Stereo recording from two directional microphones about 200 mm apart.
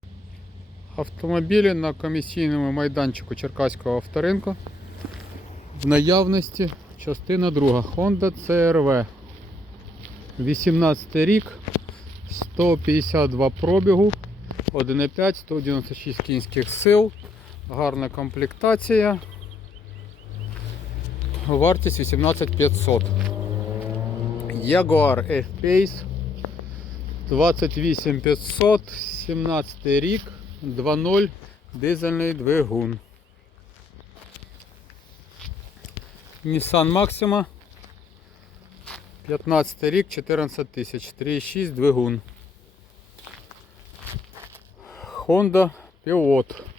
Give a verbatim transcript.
Автомобілі на комісійному майданчику Черкаського авторинку. В наявності частина друга. Honda сі ар ві. вісімнадцятий рік. сто п'ятдесят два пробігу. один і п'ять, сто дев'яносто шість кінських сил. Гарна комплектація. Вартість вісімнадцять тисяч п'ятсот. Jaguar F-Pace. двадцять вісім тисяч п'ятсот. сімнадцятий рік. два ноль дизельний двигун. Nissan Maxima. п'ятнадцятий рік, чотирнадцять тисяч. три і шість двигун. Honda Pilot.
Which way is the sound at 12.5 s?
15° right (ahead or behind).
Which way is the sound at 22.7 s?
30° left (ahead or behind).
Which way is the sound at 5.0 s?
10° right (ahead or behind).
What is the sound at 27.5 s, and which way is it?
Speech, 5° right (ahead or behind).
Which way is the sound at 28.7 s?
5° left (ahead or behind).